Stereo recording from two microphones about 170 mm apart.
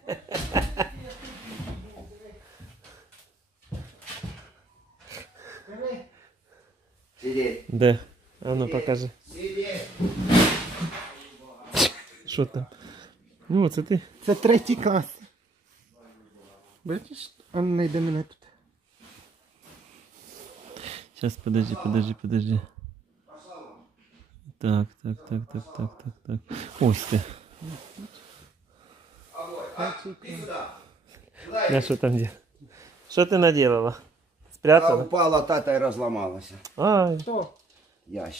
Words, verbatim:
Сидеть. Да. А ну покажи. Сидеть. Що там? Ну, це ти. Це третій клас. Бачиш? Он знайде мене тут. Сейчас, подожди, подожди, подожди. Так, так, так, так, так, так, так. Ось ти. А що там делала? Що ти наделала? Спрятала? А упала, тата и разломалась. Ай. Что? Ящик.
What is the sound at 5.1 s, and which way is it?
Wheeze, 15° right (ahead or behind).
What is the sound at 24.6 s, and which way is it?
Speech, 35° right (ahead or behind).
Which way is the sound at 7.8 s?
25° right (ahead or behind).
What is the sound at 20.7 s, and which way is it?
Speech, 35° right (ahead or behind).